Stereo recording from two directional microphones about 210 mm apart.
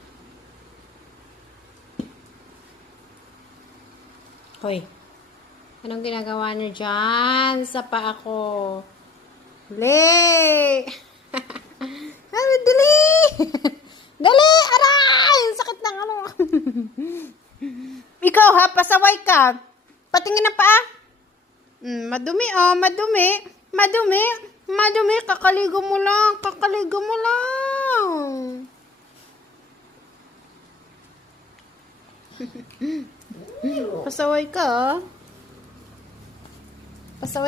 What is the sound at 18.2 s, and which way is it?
A woman's voice, 10° left (ahead or behind).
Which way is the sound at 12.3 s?
15° left (ahead or behind).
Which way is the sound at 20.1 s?
15° left (ahead or behind).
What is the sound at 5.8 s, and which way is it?
Speech, 25° left (ahead or behind).